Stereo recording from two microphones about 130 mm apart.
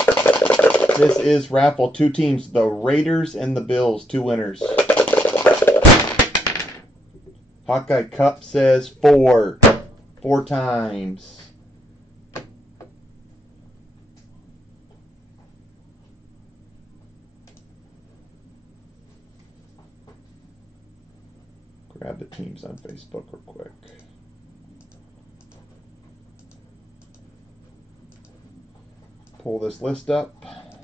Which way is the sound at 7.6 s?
5° left (ahead or behind).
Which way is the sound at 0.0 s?
15° left (ahead or behind).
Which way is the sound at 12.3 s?
25° left (ahead or behind).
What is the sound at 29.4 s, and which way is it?
Speech, 5° left (ahead or behind).